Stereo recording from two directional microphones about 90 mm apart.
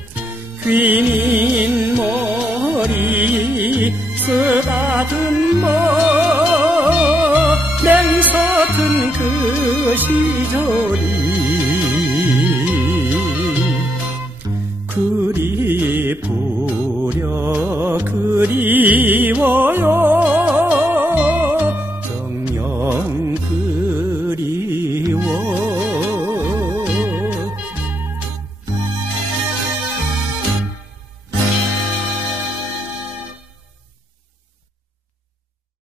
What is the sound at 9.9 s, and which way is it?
Music, 20° right (ahead or behind).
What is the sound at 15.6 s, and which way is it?
Music, 25° right (ahead or behind).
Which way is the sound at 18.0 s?
25° right (ahead or behind).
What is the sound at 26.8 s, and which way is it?
Music, 15° right (ahead or behind).